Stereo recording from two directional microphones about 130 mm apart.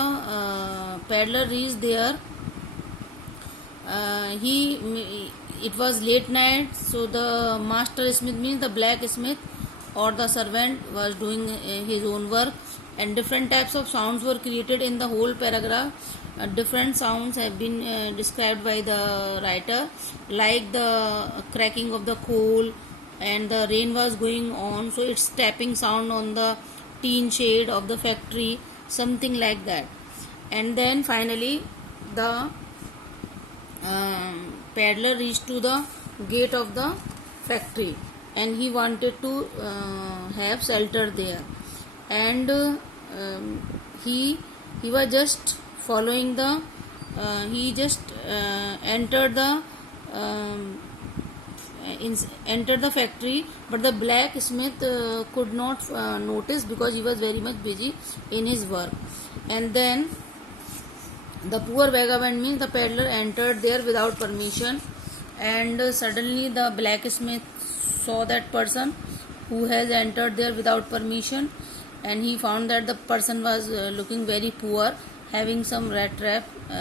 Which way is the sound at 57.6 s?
35° left (ahead or behind).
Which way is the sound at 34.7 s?
60° left (ahead or behind).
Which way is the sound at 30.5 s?
55° left (ahead or behind).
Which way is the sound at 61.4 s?
30° left (ahead or behind).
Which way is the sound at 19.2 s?
45° left (ahead or behind).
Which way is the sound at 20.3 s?
60° left (ahead or behind).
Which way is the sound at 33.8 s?
65° left (ahead or behind).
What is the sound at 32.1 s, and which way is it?
Speech, 25° left (ahead or behind).